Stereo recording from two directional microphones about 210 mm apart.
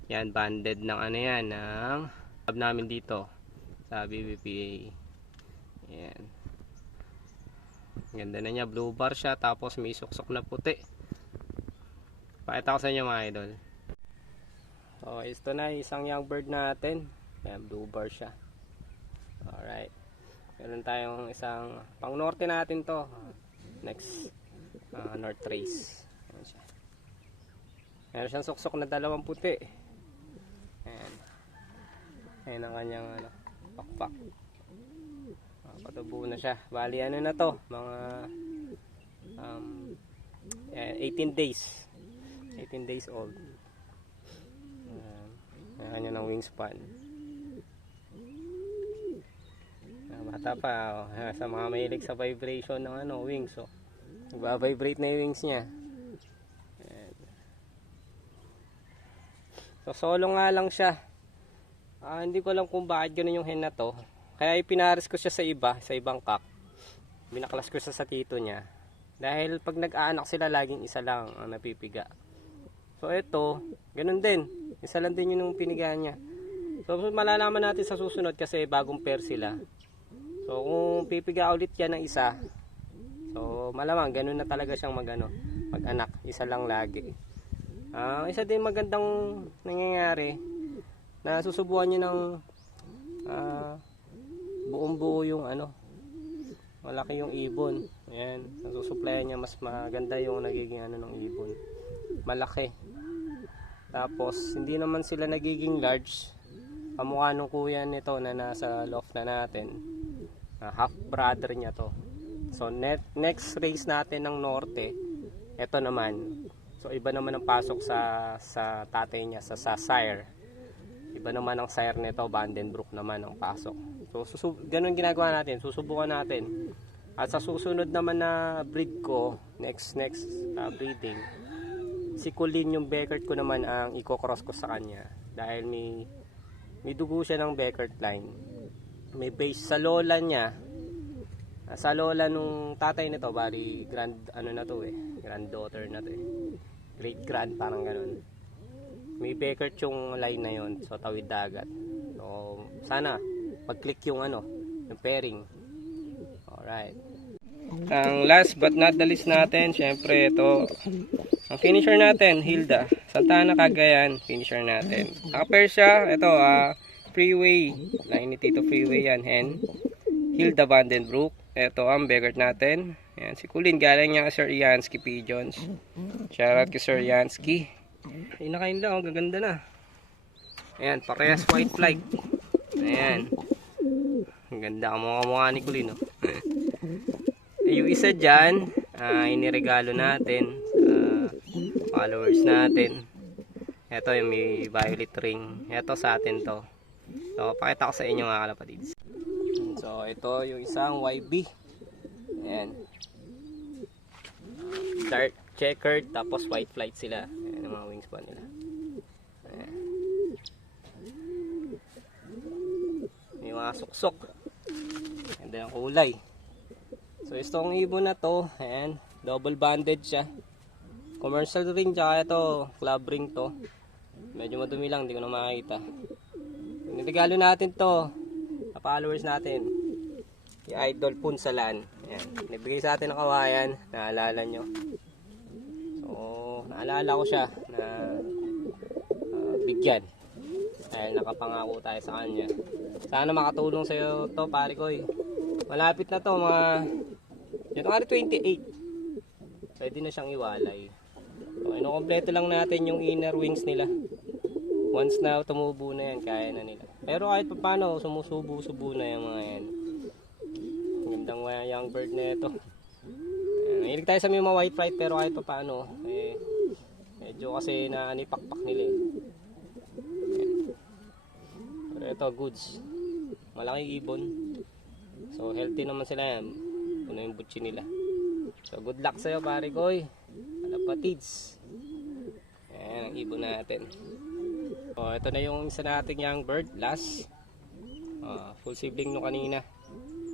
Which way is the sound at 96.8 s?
15° left (ahead or behind).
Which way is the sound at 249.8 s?
20° left (ahead or behind).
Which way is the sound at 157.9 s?
10° right (ahead or behind).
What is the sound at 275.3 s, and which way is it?
Speech, 25° left (ahead or behind).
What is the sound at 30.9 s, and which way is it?
Speech, 10° left (ahead or behind).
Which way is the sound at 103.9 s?
15° left (ahead or behind).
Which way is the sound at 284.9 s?
25° left (ahead or behind).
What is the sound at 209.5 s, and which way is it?
Bird, 15° left (ahead or behind).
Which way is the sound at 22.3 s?
10° left (ahead or behind).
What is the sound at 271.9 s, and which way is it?
Speech, 25° left (ahead or behind).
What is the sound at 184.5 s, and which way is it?
Speech, 5° right (ahead or behind).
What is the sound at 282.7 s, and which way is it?
Speech, 25° left (ahead or behind).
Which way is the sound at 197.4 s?
5° right (ahead or behind).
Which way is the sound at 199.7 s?
15° left (ahead or behind).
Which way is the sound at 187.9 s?
5° right (ahead or behind).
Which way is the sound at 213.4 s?
10° left (ahead or behind).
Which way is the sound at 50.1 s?
10° left (ahead or behind).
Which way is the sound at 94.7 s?
15° left (ahead or behind).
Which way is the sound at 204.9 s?
10° left (ahead or behind).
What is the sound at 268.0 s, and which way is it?
Speech, 20° left (ahead or behind).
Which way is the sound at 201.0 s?
20° left (ahead or behind).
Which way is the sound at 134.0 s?
15° left (ahead or behind).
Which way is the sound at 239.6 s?
20° left (ahead or behind).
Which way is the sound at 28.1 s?
10° left (ahead or behind).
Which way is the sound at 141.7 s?
15° left (ahead or behind).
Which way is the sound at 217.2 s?
15° left (ahead or behind).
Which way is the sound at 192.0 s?
5° right (ahead or behind).